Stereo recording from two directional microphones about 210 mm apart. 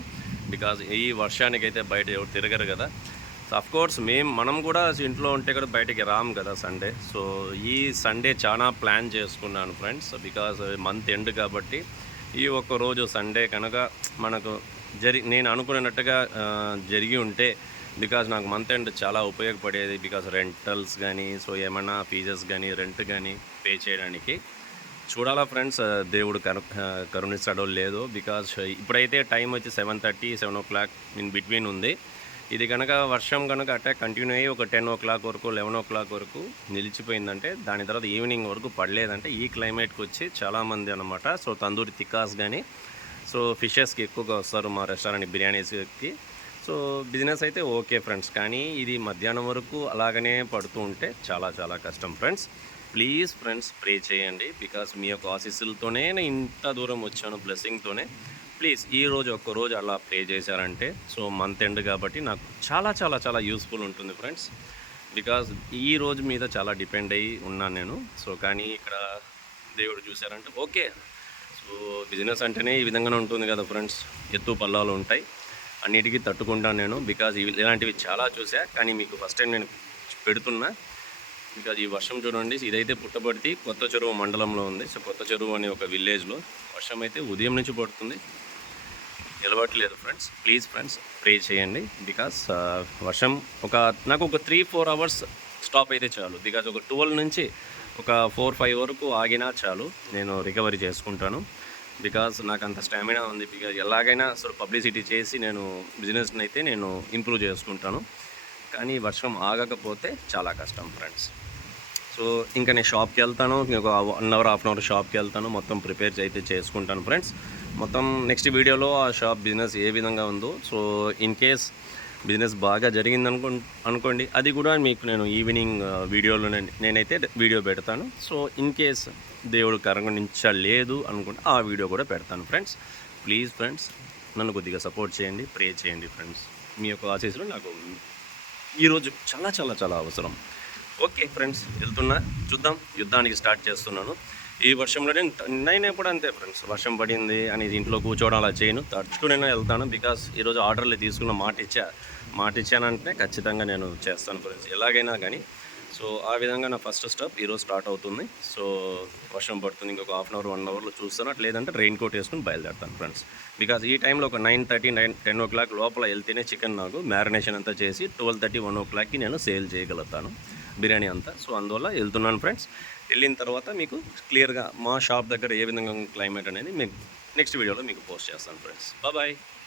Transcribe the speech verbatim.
Because ఈ వర్షానికి అయితే బయట ఎవరు తిరగరు కదా. సో అఫ్కోర్స్ మేము మనం కూడా ఇంట్లో ఉంటే కూడా బయటకి రాము కదా సండే. సో ఈ సండే చాలా ప్లాన్ చేసుకున్నాను ఫ్రెండ్స్, బికాజ్ మంత్ ఎండ్ కాబట్టి ఈ ఒక్క రోజు సండే కనుక మనకు జరి నేను అనుకున్నట్టుగా జరిగి ఉంటే, బికాజ్ నాకు మంత్ ఎండ్ చాలా ఉపయోగపడేది. బికాజ్ రెంటల్స్ కానీ, సో ఏమన్నా ఫీజెస్ కానీ, రెంట్ కానీ పే చేయడానికి. చూడాలా ఫ్రెండ్స్, దేవుడు కరు కరుణిస్తాడో లేదో. బికాజ్ ఇప్పుడైతే టైం వచ్చి seven thirty seven oh clock in between ఉంది. ఇది కనుక వర్షం కనుక అట్టే కంటిన్యూ అయ్యి ఒక టెన్ ఓ క్లాక్ వరకు లెవెన్ ఓ క్లాక్ వరకు నిలిచిపోయిందంటే, దాని తర్వాత ఈవినింగ్ వరకు పడలేదంటే ఈ క్లైమేట్కి వచ్చి చాలామంది అనమాట సో తందూరి తిక్కాస్ కానీ సో ఫిషెస్కి ఎక్కువగా వస్తారు మా రెస్టారెంట్ బిర్యానీస్కి. సో బిజినెస్ అయితే ఓకే ఫ్రెండ్స్, కానీ ఇది మధ్యాహ్నం వరకు అలాగనే పడుతూ ఉంటే చాలా చాలా కష్టం ఫ్రెండ్స్. ప్లీజ్ ఫ్రెండ్స్ ప్రే చేయండి, బికాజ్ మీ యొక్క ఆశీస్సులతోనే నేను ఇంత దూరం వచ్చాను, బ్లెస్సింగ్తోనే. ప్లీజ్ ఈరోజు ఒక్కరోజు అలా ప్రే చేశారంటే, సో మంత్ ఎండ్ కాబట్టి నాకు చాలా చాలా చాలా యూస్ఫుల్ ఉంటుంది ఫ్రెండ్స్. బికాజ్ ఈ రోజు మీద చాలా డిపెండ్ అయ్యి ఉన్నాను నేను. సో కానీ ఇక్కడ దేవుడు చూశారంటే ఓకే. సో బిజినెస్ అంటేనే ఈ విధంగానే ఉంటుంది కదా ఫ్రెండ్స్, ఎత్తు పల్లాలు ఉంటాయి, అన్నిటికీ తట్టుకుంటాను నేను. బికాజ్ ఇలాంటివి చాలా చూసా, కానీ మీకు ఫస్ట్ టైం నేను పెడుతున్నా. బికాజ్ ఈ వర్షం చూడండి, ఇదైతే పుట్టపర్తి కొత్త చెరువు మండలంలో ఉంది. సో కొత్త చెరువు అనే ఒక విలేజ్లో వర్షం అయితే ఉదయం నుంచి పడుతుంది, నిలబట్టలేదు ఫ్రెండ్స్. ప్లీజ్ ఫ్రెండ్స్ ప్రే చేయండి, బికాజ్ వర్షం ఒక నాకు ఒక త్రీ ఫోర్ అవర్స్ స్టాప్ అయితే చాలు. బికాజ్ ఒక ట్వెల్వ్ నుంచి ఒక ఫోర్ ఫైవ్ వరకు ఆగినా చాలు, నేను రికవరీ చేసుకుంటాను. బికాజ్ నాకు అంత స్టామినా ఉంది. బికాజ్ ఎలాగైనా అసలు పబ్లిసిటీ చేసి నేను బిజినెస్ని అయితే నేను ఇంప్రూవ్ చేసుకుంటాను. కానీ వర్షం ఆగకపోతే చాలా కష్టం ఫ్రెండ్స్. సో ఇంకా నేను షాప్కి వెళ్తాను, ఒక one hour half an hour షాప్కి వెళ్తాను, మొత్తం ప్రిపేర్ అయితే చేసుకుంటాను ఫ్రెండ్స్. మొత్తం నెక్స్ట్ వీడియోలో ఆ షాప్ బిజినెస్ ఏ విధంగా ఉందో, సో ఇన్ కేస్ బిజినెస్ బాగా జరిగింది అనుకో అనుకోండి అది కూడా మీకు నేను ఈవినింగ్ వీడియోలో నేనైతే వీడియో పెడతాను. సో ఇన్ కేస్ దేవుడు కరుణించలేదు అనుకుంటే ఆ వీడియో కూడా పెడతాను ఫ్రెండ్స్. ప్లీజ్ ఫ్రెండ్స్ నన్ను కొద్దిగా సపోర్ట్ చేయండి, ప్రే చేయండి ఫ్రెండ్స్. మీ యొక్క ఆశీస్సులు నాకు ఈరోజు చాలా చాలా చాలా అవసరం. ఓకే ఫ్రెండ్స్, వెళ్తున్నా, చూద్దాం, యుద్ధానికి స్టార్ట్ చేస్తున్నాను. ఈ వర్షంలోనే నేనే కూడా అంతే ఫ్రెండ్స్, వర్షం పడింది అని ఇంట్లో కూర్చోవడం అలా చేయను, తడుచుకునైనా వెళ్తాను. బికాస్ ఈరోజు ఆర్డర్లు తీసుకున్న మాట ఇచ్చా మాట ఇచ్చానంటే ఖచ్చితంగా నేను చేస్తాను ఫ్రెండ్స్, ఎలాగైనా కానీ. సో ఆ విధంగా నా ఫస్ట్ స్టెప్ ఈరోజు స్టార్ట్ అవుతుంది. సో వర్షం పడుతుంది, ఇంకొక హాఫ్ అన్ అవర్ వన్ అవర్లో చూస్తాను, లేదంటే రెయిన్ కోట్ వేసుకుని బయలుదేరుతాను ఫ్రెండ్స్. బికాజ్ ఈ టైంలో ఒక నైన్ థర్టీ నైన్ టెన్ ఓ క్లాక్ లోపల వెళ్తేనే చికెన్ నాకు మ్యారినేషన్ అంతా చేసి ట్వెల్వ్ థర్టీ వన్ ఓ క్లాక్కి నేను సేల్ చేయగలుగుతాను బిర్యానీ అంతా. సో అందువల్ల వెళ్తున్నాను ఫ్రెండ్స్. వెళ్ళిన తర్వాత మీకు క్లియర్గా మా షాప్ దగ్గర ఏ విధంగా క్లైమేట్ అనేది మీకు నెక్స్ట్ వీడియోలో మీకు పోస్ట్ చేస్తాను ఫ్రెండ్స్. బాయ్.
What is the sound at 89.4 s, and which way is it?
Speech, 10° left (ahead or behind).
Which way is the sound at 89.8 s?
10° left (ahead or behind).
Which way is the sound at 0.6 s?
5° left (ahead or behind).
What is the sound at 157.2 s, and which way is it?
Speech, 10° left (ahead or behind).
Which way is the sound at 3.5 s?
10° left (ahead or behind).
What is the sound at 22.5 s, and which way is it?
Speech, 15° left (ahead or behind).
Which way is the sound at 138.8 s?
10° left (ahead or behind).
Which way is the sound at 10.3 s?
5° left (ahead or behind).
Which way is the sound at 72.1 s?
10° left (ahead or behind).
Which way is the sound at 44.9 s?
10° left (ahead or behind).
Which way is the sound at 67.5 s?
10° left (ahead or behind).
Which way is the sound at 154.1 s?
10° left (ahead or behind).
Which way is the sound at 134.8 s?
15° left (ahead or behind).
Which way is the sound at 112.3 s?
15° left (ahead or behind).